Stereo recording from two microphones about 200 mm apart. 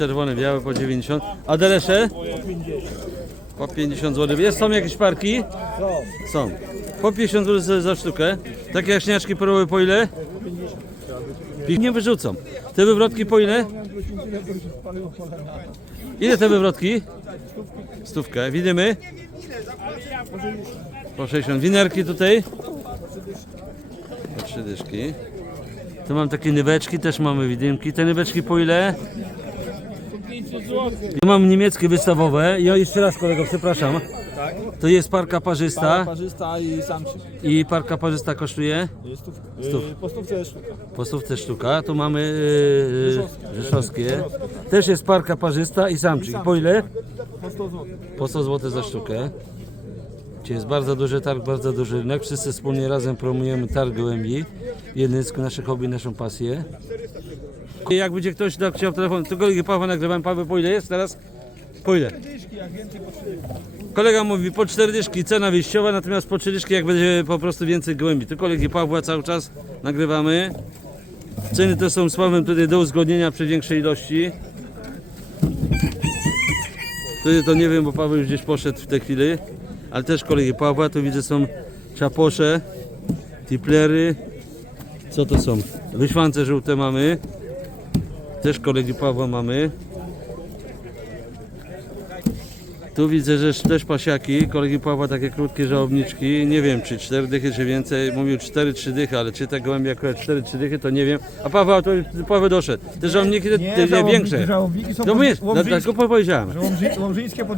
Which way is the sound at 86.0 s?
10° left (ahead or behind).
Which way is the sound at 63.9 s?
Centre (ahead or behind).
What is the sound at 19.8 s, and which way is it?
Vehicle, 50° left (ahead or behind).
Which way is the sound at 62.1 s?
50° left (ahead or behind).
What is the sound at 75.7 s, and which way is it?
Chicken, 50° left (ahead or behind).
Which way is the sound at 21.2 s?
Centre (ahead or behind).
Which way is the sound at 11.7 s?
Centre (ahead or behind).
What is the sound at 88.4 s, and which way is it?
A man's voice, centre (ahead or behind).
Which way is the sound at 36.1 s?
25° left (ahead or behind).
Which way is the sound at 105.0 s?
Centre (ahead or behind).